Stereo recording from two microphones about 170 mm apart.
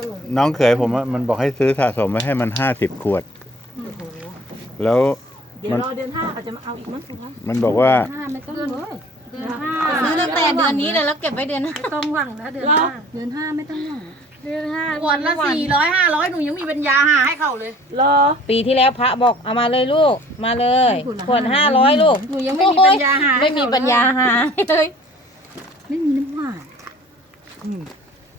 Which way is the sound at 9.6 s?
10° right (ahead or behind).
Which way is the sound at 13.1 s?
20° right (ahead or behind).